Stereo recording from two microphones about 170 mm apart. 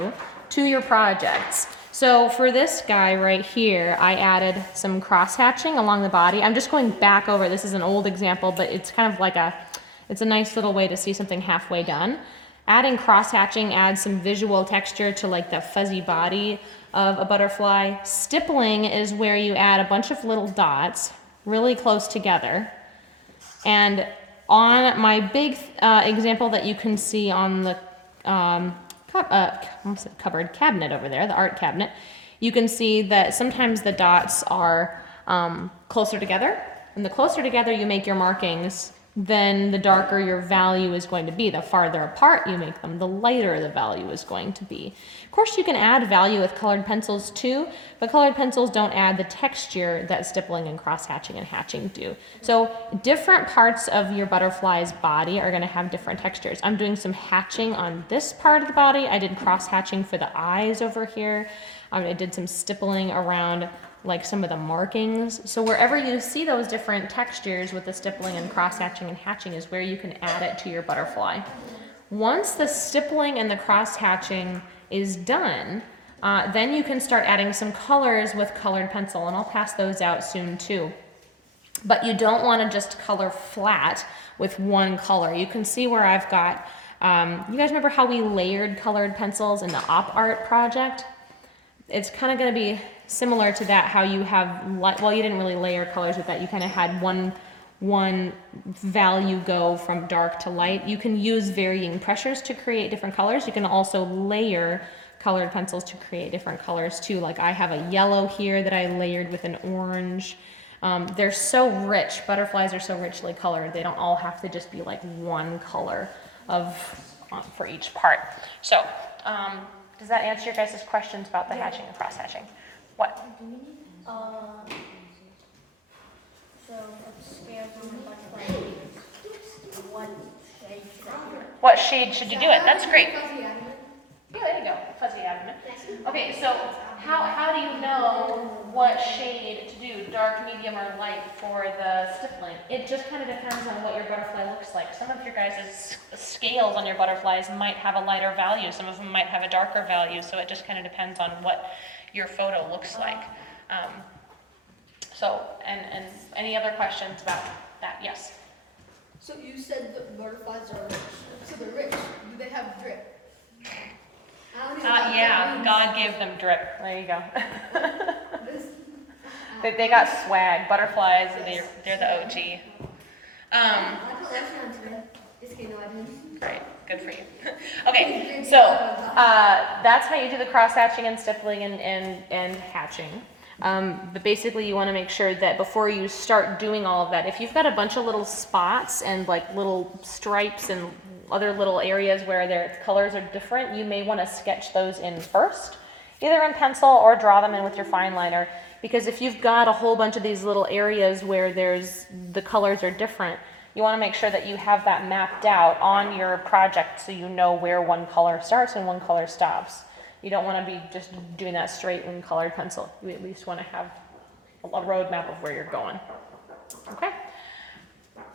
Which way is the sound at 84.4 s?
50° left (ahead or behind).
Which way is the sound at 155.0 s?
30° right (ahead or behind).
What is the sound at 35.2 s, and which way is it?
Speech, 5° left (ahead or behind).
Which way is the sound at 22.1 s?
35° left (ahead or behind).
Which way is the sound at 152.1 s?
55° right (ahead or behind).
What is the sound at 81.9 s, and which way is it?
Speech, 30° left (ahead or behind).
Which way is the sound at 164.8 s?
50° right (ahead or behind).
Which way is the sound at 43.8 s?
35° left (ahead or behind).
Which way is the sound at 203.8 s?
20° left (ahead or behind).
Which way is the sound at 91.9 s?
35° left (ahead or behind).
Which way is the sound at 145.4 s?
55° right (ahead or behind).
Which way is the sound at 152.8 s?
55° right (ahead or behind).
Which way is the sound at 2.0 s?
30° left (ahead or behind).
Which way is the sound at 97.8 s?
40° left (ahead or behind).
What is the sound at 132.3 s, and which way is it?
A woman's voice, 40° right (ahead or behind).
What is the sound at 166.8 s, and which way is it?
A woman's voice, 15° right (ahead or behind).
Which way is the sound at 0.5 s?
15° left (ahead or behind).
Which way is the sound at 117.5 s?
35° left (ahead or behind).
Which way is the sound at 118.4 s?
30° right (ahead or behind).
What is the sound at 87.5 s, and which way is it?
A woman's voice, 40° left (ahead or behind).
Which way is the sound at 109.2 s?
45° left (ahead or behind).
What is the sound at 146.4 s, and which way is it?
A woman's voice, 35° right (ahead or behind).